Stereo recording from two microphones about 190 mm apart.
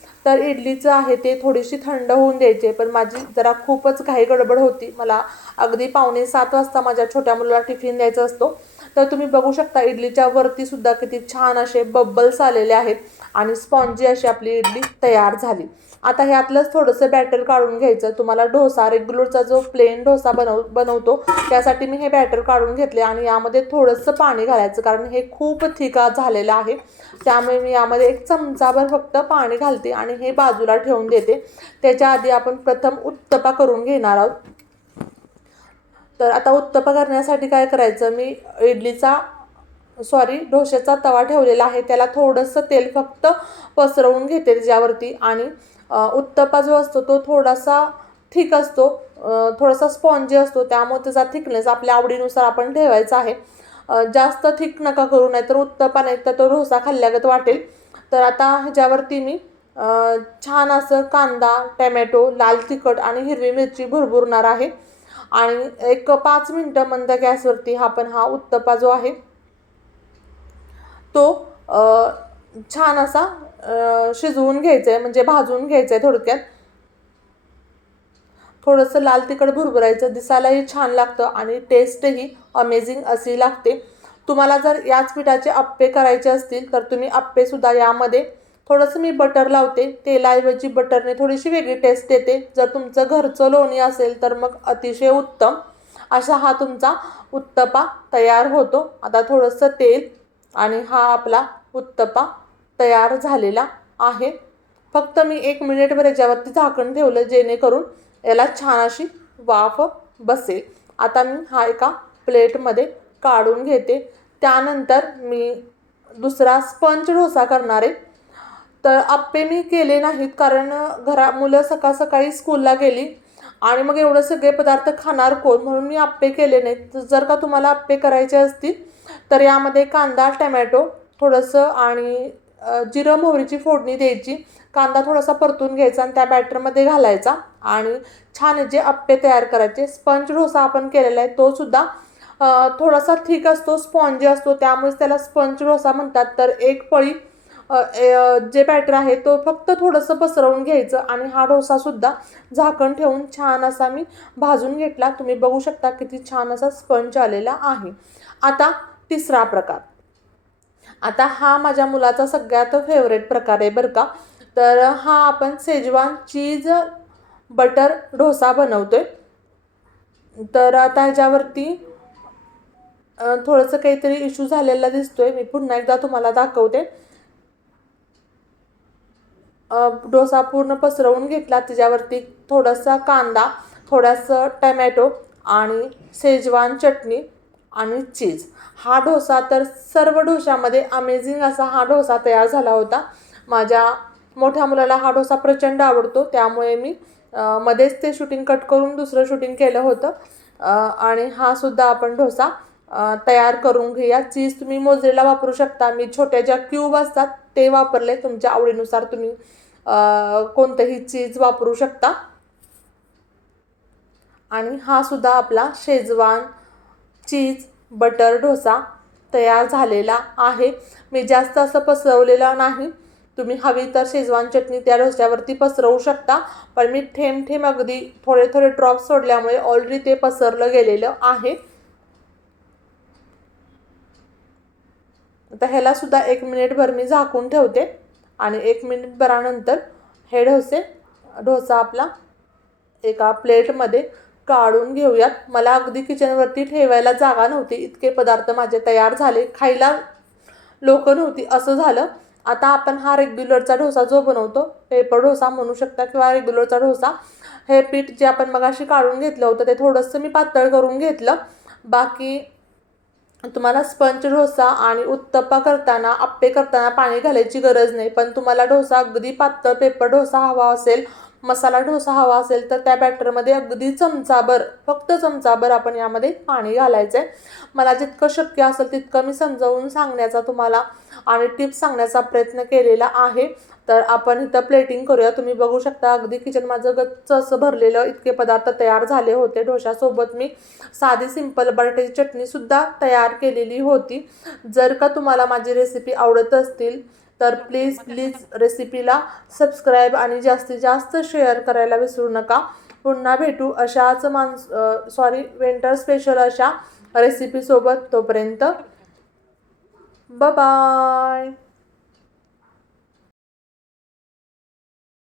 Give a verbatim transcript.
तर इडलीचं आहे ते थोडीशी थंड होऊन द्यायचे. पण माझी जरा खूपच घाई गडबड होती. मला अगदी पावणे सात वाजता माझ्या छोट्या मुलाला टिफिन द्यायचा असतो. तर तुम्ही बघू शकता इडलीच्या वरती सुद्धा किती छान असे बबल्स आलेले आहेत आणि स्पॉन्जी अशी आपली इडली तयार झाली. आता ह्यातलंच थोडंसं बॅटर काढून घ्यायचं. तुम्हाला डोसा रेग्युलरचा जो प्लेन डोसा बनव बनवतो त्यासाठी मी हे बॅटर काढून घेतले आणि यामध्ये थोडंसं पाणी घालायचं, कारण हे खूप थिक झालेलं आहे. त्यामुळे मी यामध्ये एक चमचाभर फक्त पाणी घालते आणि हे बाजूला ठेवून देते. त्याच्या आधी आपण प्रथम उत्तपा करून घेणार आहोत. तर आता उत्तपा करण्यासाठी काय करायचं, मी इडलीचा सॉरी डोश्याचा तवा ठेवलेला आहे, त्याला थोडंसं तेल फक्त पसरवून घेते त्याच्यावरती. आणि उत्तपा जो असतो तो थोडासा थिक असतो, थोडासा स्पॉन्जी असतो, त्यामुळे त्याचा थिकनेस आपल्या आवडीनुसार आपण ठेवायचा आहे. जास्त थिक नका करू, नाही तर उत्तपा नाही तर तो डोसा खाल्ल्यागत वाटेल. तर आता ह्याच्यावरती मी छान असं कांदा, टॅमॅटो, लाल तिखट आणि हिरवी मिरची भुरभुरणार आहे. आणि एक पाच मिनटं मंद गॅसवरती आपण हा उत्तपा जो आहे तो छान असा शिजवून घ्यायचा आहे, म्हणजे भाजून घ्यायचा आहे. थोडक्यात थोडंसं लाल तिखट भुरभुरायचं, दिसायलाही छान लागतं आणि टेस्टही अमेझिंग अशी लागते. तुम्हाला जर याच पिठाचे अप्पे करायचे असतील तर तुम्ही अप्पेसुद्धा यामध्ये थोडंसं मी बटर लावते, तेलाऐवजी बटरने थोडीशी वेगळी टेस्ट येते. जर तुमचं घरचं लोणी असेल तर मग अतिशय उत्तम. असा हा तुमचा उत्तपा तयार होतो. आता थोडंसं तेल आणि हा आपला उत्तपा तयार झालेला आहे. फक्त मी एक मिनिटभर याच्यावरती झाकण ठेवलं जेणेकरून याला छान अशी वाफ बसेल. आता मी हा एका प्लेटमध्ये काढून घेते. त्यानंतर मी दुसरा स्पंज डोसा करणार आहे. तर अप्पे मी केले नाहीत, कारण घरा मुलं सकाळ सकाळी स्कूलला गेली आणि मग एवढे सगळे पदार्थ खाणार कोण, म्हणून मी अप्पे केले नाहीत. जर का तुम्हाला अप्पे करायचे असतील तर यामध्ये कांदा, टॅमॅटो थोडंसं आणि जिरं मोहरीची फोडणी द्यायची. कांदा थोडासा परतून घ्यायचा आणि त्या बॅटरमध्ये घालायचा आणि छान जे अप्पे तयार करायचे. स्पंज डोसा आपण केलेला आहे तो सुद्धा थोडासा थिक असतो, स्पॉन्जी असतो, त्यामुळेच त्याला स्पंज डोसा म्हणतात. तर एक पळी जे बॅटर आहे तो फक्त थोडंसं पसरवून घ्यायचं आणि हा डोसासुद्धा झाकण ठेवून छान असा मी भाजून घेतला. तुम्ही बघू शकता किती छान असा स्पंज आलेला आहे. आता तिसरा प्रकार, आता हा माझ्या मुलाचा सगळ्यात फेवरेट प्रकार आहे बरं का. तर हा आपण शेजवान चीज बटर डोसा बनवतो आहे. तर आता ह्याच्यावरती थोडंसं काहीतरी इश्यू झालेला दिसतो आहे. मी पुन्हा एकदा तुम्हाला दाखवते. डोसा पूर्ण पसरवून घेतला. त्याच्यावरती थोडासा कांदा, थोडासा टमॅटो आणि शेजवान चटणी आणि चीज. हा डोसा तर सर्व डोशामध्ये अमेझिंग असा हा डोसा तयार झाला होता. माझ्या मोठ्या मुलाला हा डोसा प्रचंड आवडतो, त्यामुळे मी मध्येच ते शूटिंग कट करून दुसरं शूटिंग केलं होतं. आणि हा सुद्धा आपण डोसा तयार करून घेऊया. चीज तुम्ही मोजरेला वापरू शकता. मी छोट्या ज्या क्यूब असतात ते वापरले. तुमच्या आवडीनुसार तुम्ही कोणतंही चीज वापरू शकता. आणि हा सुद्धा आपला शेजवान चीज बटर डोसा तयार झालेला आहे. मी जास्त असं पसरवलेलं नाही. तुम्ही हवी तर शेजवान चटणी त्या डोस्यावरती पसरवू शकता, पण मी थेंब थेंब अगदी थोडे थोडे ड्रॉप सोडल्यामुळे ऑलरेडी ते पसरलं गेलेलं आहे. आता ह्याला सुद्धा एक मिनिटभर मी झाकून ठेवते आणि एक मिनिटभरानंतर हे डोसे डोसा आपला एका प्लेटमध्ये काढून घेऊयात. मला अगदी किचनवरती ठेवायला जागा नव्हती, इतके पदार्थ माझे तयार झाले. खायला लोक नव्हती असं झालं. आता आपण हा रेग्युलरचा डोसा जो बनवतो, पेपर डोसा म्हणू शकता किंवा रेग्युलरचा डोसा, हे पीठ जे आपण मगाशी काढून घेतलं होतं ते थोडंसं मी पातळ करून घेतलं. बाकी तुम्हाला स्पंज डोसा आणि उत्तप्पा करताना, आप्पे करताना पाणी घालायची गरज नाही. पण तुम्हाला डोसा अगदी पातळ पेपर डोसा हवा असेल, मसाला डोसा हवा असेल तर त्या बॅटरमध्ये अगदी चमचाभर, फक्त चमचाभर आपण यामध्ये पाणी घालायचं आहे. मला जितकं शक्य असेल तितकं मी समजावून सांगण्याचा तुम्हाला आणि टिप्स सांगण्याचा प्रयत्न केलेला आहे. तर आपण इथं प्लेटिंग करूया. तुम्ही बघू शकता अगदी किचन माझं गच्च असं भरलेलं, इतके पदार्थ तयार झाले होते. डोशासोबत मी साधी सिंपल बटाट्याची चटणीसुद्धा तयार केलेली होती. जर का तुम्हाला माझी रेसिपी आवडत असतील तर प्लीज प्लीज रेसिपीला सबस्क्राईब आणि जास्तीत जास्त शेअर करायला विसरू नका. पुन्हा भेटू अशाच माणस सॉरी विंटर स्पेशल अशा रेसिपीसोबत. तोपर्यंत बाय बाय.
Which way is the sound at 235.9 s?
Centre (ahead or behind).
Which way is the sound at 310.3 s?
15° right (ahead or behind).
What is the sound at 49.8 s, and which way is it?
A woman's voice, centre (ahead or behind).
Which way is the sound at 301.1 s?
15° right (ahead or behind).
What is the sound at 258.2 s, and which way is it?
A woman's voice, 15° right (ahead or behind).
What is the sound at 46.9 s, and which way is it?
Speech, 20° right (ahead or behind).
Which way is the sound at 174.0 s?
Centre (ahead or behind).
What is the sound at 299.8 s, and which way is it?
Speech, 15° right (ahead or behind).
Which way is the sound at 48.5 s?
20° right (ahead or behind).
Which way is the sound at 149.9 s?
15° right (ahead or behind).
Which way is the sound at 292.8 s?
15° right (ahead or behind).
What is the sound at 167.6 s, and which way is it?
A woman's voice, centre (ahead or behind).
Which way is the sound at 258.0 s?
Centre (ahead or behind).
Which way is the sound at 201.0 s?
20° right (ahead or behind).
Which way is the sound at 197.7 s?
Centre (ahead or behind).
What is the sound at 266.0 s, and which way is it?
A woman's voice, 15° right (ahead or behind).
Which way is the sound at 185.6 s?
Centre (ahead or behind).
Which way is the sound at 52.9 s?
Centre (ahead or behind).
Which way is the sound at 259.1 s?
Centre (ahead or behind).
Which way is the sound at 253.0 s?
15° right (ahead or behind).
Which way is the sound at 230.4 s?
15° right (ahead or behind).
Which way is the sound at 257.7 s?
15° right (ahead or behind).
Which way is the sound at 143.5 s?
Centre (ahead or behind).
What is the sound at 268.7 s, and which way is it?
A woman's voice, 15° right (ahead or behind).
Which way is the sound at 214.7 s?
15° right (ahead or behind).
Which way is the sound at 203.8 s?
Centre (ahead or behind).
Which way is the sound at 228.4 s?
20° right (ahead or behind).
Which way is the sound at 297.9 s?
Centre (ahead or behind).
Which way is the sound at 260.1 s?
20° right (ahead or behind).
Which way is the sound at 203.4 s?
15° right (ahead or behind).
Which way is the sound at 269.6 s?
Centre (ahead or behind).